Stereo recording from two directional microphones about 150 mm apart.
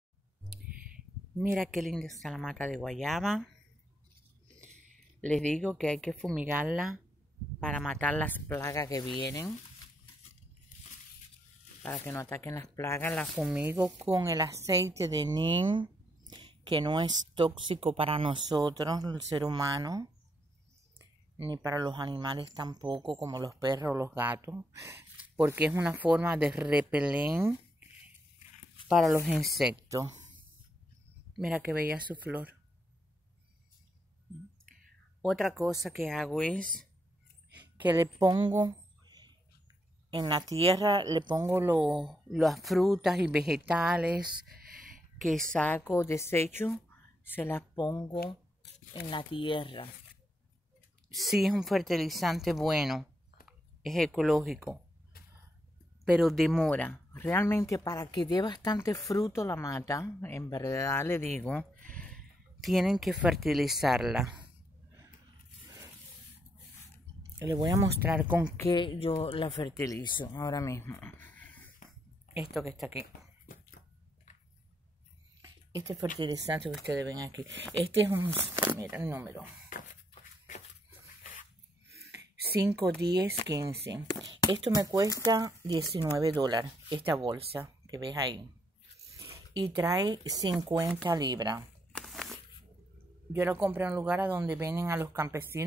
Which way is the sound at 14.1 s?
25° right (ahead or behind).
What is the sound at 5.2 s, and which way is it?
Speech, 5° left (ahead or behind).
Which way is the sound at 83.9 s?
25° right (ahead or behind).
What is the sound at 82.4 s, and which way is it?
Speech, 90° right.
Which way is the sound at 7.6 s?
5° left (ahead or behind).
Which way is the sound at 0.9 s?
5° right (ahead or behind).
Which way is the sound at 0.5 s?
5° right (ahead or behind).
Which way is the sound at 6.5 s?
10° right (ahead or behind).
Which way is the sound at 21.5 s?
25° right (ahead or behind).